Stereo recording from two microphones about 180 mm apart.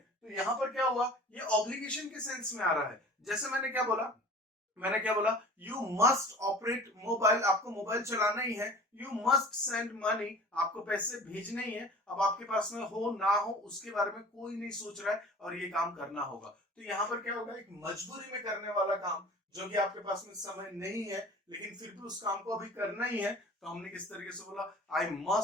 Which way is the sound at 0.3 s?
Centre (ahead or behind).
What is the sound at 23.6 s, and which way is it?
Speech, 5° left (ahead or behind).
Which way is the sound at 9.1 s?
Centre (ahead or behind).